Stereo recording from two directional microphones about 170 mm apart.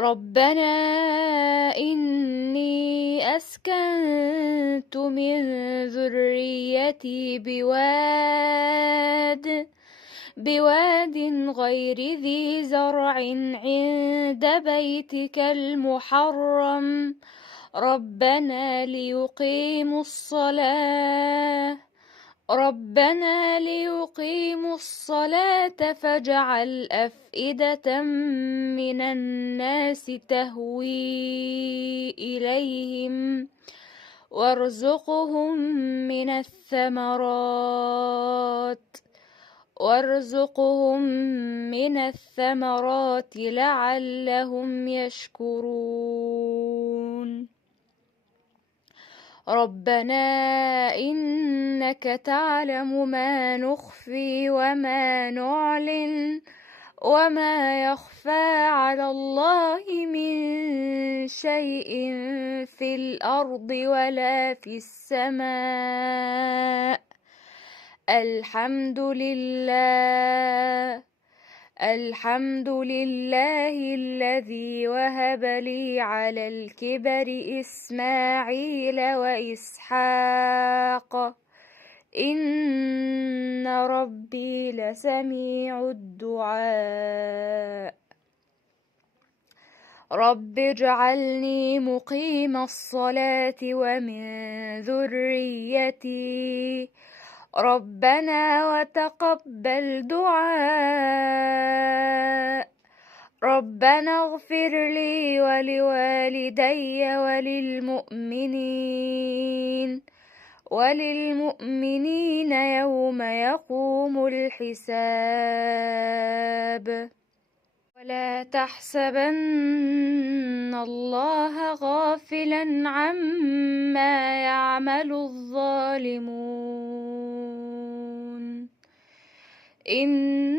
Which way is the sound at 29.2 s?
15° left (ahead or behind).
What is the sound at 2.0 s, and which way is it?
Speech, 15° left (ahead or behind).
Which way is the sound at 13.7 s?
30° left (ahead or behind).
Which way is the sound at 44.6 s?
15° left (ahead or behind).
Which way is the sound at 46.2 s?
40° left (ahead or behind).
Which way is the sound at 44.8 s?
25° left (ahead or behind).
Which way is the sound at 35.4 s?
15° left (ahead or behind).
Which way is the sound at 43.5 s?
30° left (ahead or behind).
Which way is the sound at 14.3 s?
30° left (ahead or behind).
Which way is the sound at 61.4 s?
15° left (ahead or behind).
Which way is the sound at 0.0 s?
30° left (ahead or behind).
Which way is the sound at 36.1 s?
30° left (ahead or behind).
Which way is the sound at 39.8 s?
25° left (ahead or behind).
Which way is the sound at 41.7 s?
30° left (ahead or behind).